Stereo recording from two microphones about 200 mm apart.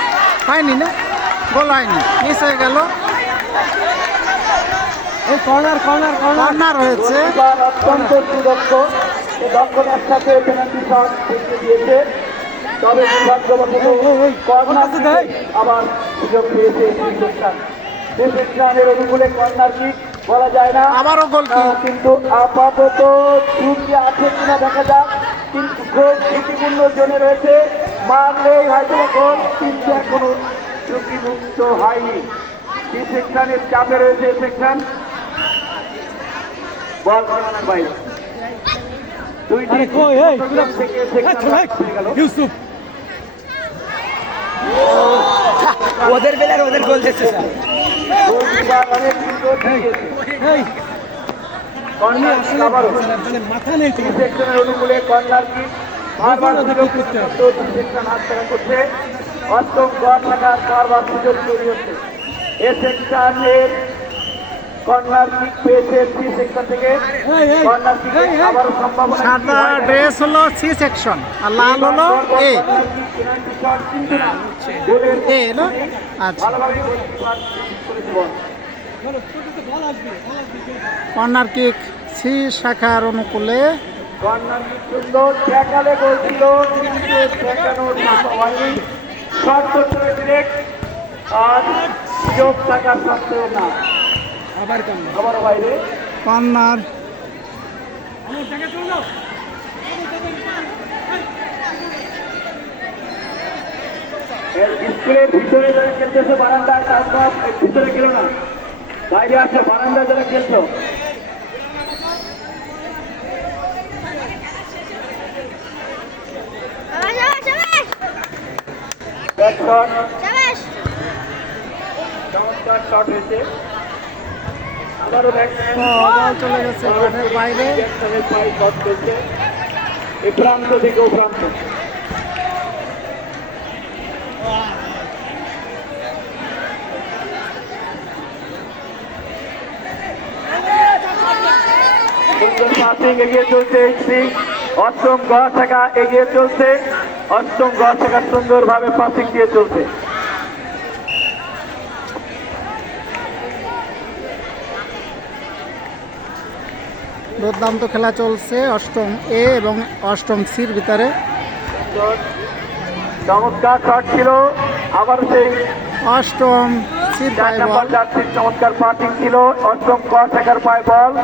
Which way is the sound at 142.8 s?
30° left (ahead or behind).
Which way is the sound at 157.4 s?
15° right (ahead or behind).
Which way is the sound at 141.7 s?
50° left (ahead or behind).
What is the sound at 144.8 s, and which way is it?
A man's voice, 10° left (ahead or behind).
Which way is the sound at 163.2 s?
10° right (ahead or behind).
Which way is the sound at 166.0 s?
15° right (ahead or behind).